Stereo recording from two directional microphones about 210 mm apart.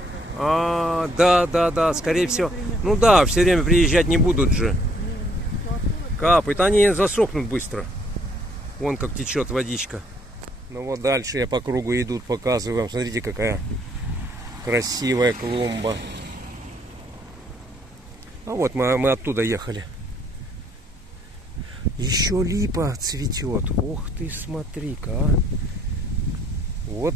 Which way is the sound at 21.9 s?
15° right (ahead or behind).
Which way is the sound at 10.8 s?
15° right (ahead or behind).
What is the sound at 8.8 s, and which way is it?
Speech, 5° right (ahead or behind).